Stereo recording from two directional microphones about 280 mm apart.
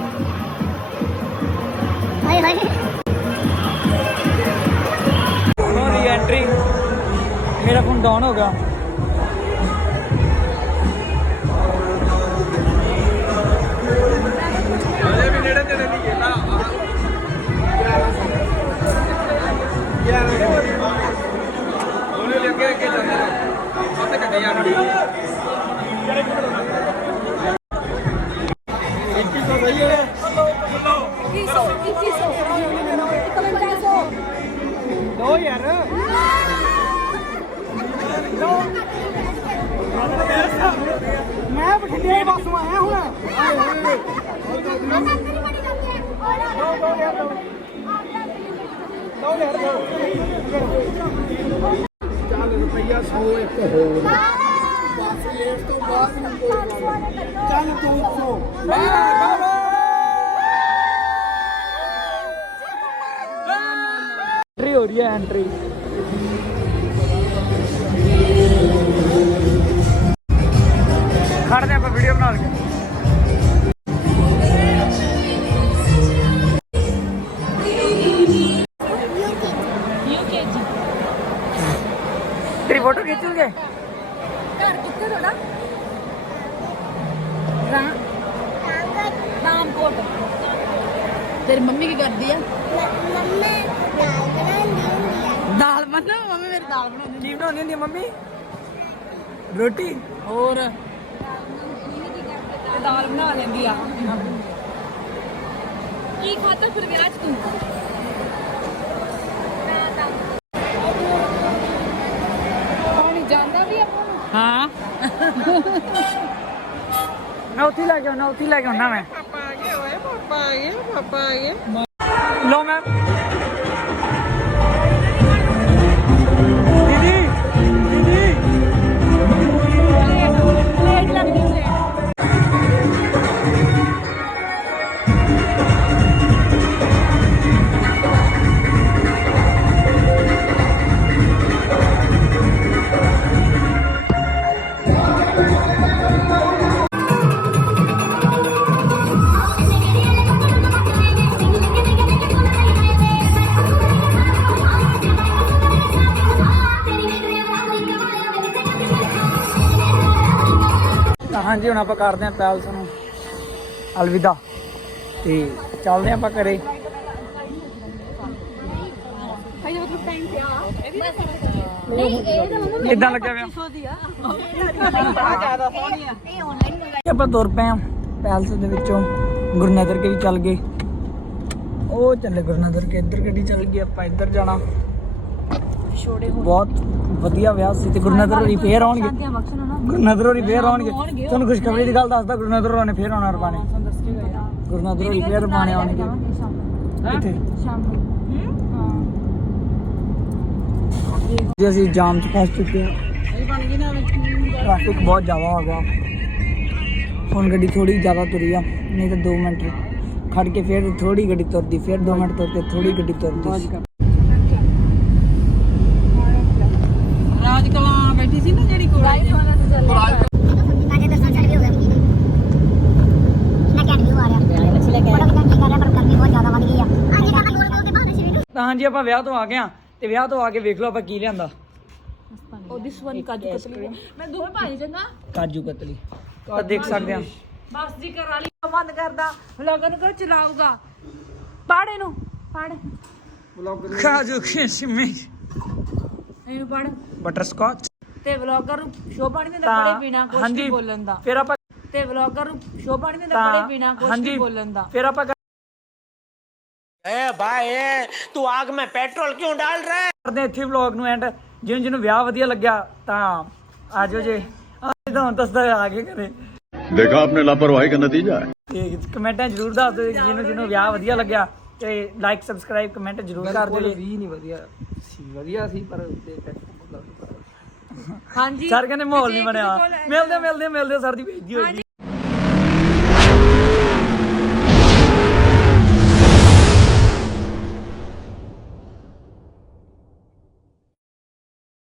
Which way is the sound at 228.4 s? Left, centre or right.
Centre.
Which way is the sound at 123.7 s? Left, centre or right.
Centre.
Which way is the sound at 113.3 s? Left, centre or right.
Right.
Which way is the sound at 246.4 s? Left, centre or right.
Left.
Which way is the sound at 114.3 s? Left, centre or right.
Left.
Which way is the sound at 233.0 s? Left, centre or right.
Centre.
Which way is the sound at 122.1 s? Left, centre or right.
Centre.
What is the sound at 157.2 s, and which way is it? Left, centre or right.
Music, centre.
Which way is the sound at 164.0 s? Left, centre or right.
Centre.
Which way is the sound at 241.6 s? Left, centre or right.
Centre.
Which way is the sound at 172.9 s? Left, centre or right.
Centre.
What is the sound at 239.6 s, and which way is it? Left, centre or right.
Speech, centre.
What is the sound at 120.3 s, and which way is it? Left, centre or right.
Speech, left.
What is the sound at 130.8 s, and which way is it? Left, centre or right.
Music, centre.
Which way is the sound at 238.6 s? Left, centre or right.
Centre.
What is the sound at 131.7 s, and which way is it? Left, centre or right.
Music, centre.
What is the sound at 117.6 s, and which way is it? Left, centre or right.
Speech, centre.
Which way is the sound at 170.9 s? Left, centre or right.
Left.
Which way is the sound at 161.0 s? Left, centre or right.
Centre.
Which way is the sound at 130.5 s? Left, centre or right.
Centre.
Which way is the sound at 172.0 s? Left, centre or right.
Centre.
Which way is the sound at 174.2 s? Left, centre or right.
Centre.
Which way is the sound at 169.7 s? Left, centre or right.
Centre.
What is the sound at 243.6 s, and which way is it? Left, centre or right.
A man's voice, centre.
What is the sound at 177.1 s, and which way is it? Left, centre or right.
A woman's voice, centre.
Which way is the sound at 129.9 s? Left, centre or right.
Centre.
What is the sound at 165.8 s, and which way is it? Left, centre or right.
A woman's voice, centre.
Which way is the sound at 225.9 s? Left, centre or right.
Centre.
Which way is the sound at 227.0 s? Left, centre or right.
Centre.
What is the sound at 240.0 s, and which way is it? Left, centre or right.
A man's voice, right.